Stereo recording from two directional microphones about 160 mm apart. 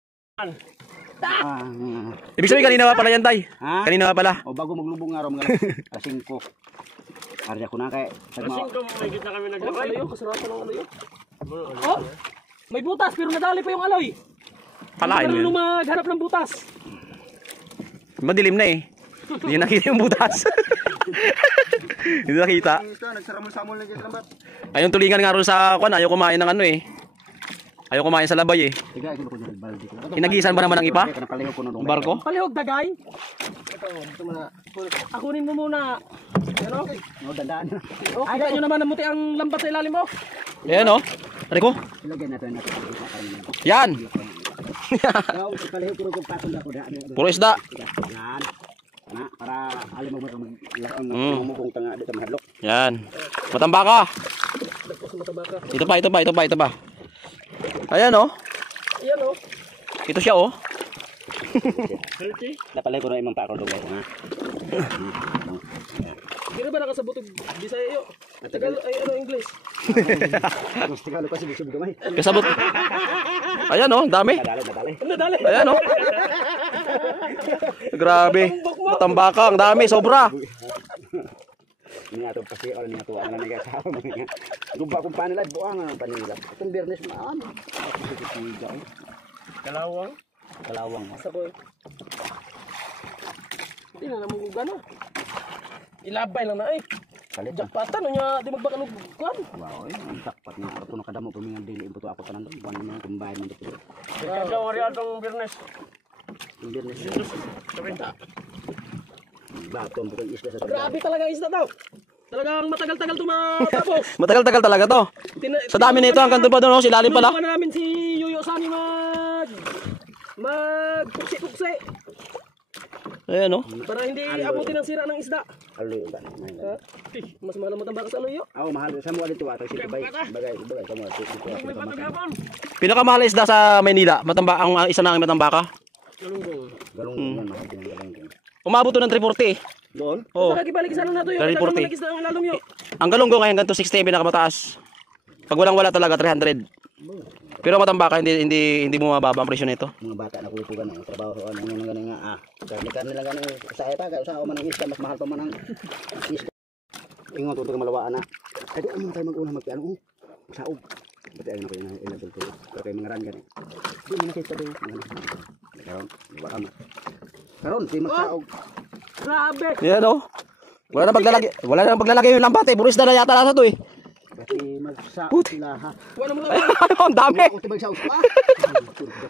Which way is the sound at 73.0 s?
45° right (ahead or behind).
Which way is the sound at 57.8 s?
20° left (ahead or behind).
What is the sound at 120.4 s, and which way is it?
Speech, 10° right (ahead or behind).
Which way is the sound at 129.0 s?
45° right (ahead or behind).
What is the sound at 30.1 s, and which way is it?
A man's voice, 15° left (ahead or behind).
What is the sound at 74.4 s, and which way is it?
Speech, 40° right (ahead or behind).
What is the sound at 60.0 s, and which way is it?
Speech, 5° left (ahead or behind).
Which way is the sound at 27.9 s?
20° left (ahead or behind).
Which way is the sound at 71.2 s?
50° right (ahead or behind).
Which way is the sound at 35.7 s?
10° left (ahead or behind).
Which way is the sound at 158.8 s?
25° right (ahead or behind).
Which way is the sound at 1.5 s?
Centre (ahead or behind).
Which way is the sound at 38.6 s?
15° left (ahead or behind).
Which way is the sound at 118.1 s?
45° right (ahead or behind).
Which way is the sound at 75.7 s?
55° right (ahead or behind).